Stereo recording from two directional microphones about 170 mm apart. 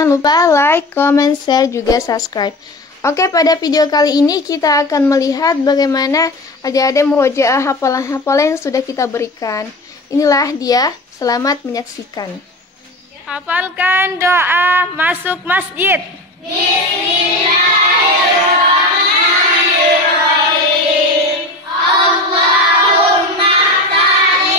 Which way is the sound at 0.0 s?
20° left (ahead or behind).